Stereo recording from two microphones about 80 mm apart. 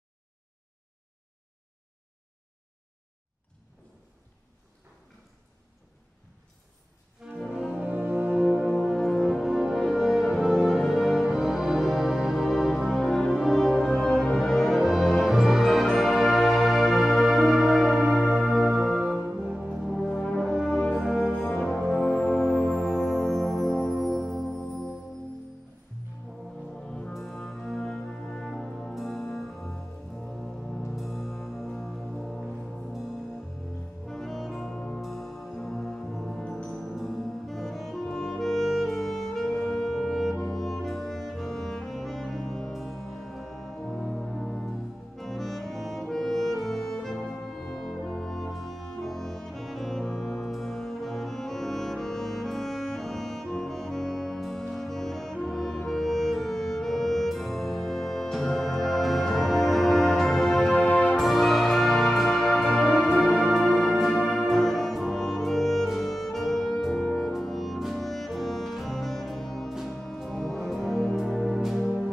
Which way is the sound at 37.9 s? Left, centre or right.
Centre.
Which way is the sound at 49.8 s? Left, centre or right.
Centre.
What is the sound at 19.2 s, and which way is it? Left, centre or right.
Music, right.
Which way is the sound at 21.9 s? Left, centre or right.
Centre.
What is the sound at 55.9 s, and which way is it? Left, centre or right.
Music, centre.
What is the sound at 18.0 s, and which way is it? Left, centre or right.
Music, centre.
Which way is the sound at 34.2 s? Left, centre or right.
Centre.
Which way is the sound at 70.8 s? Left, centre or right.
Centre.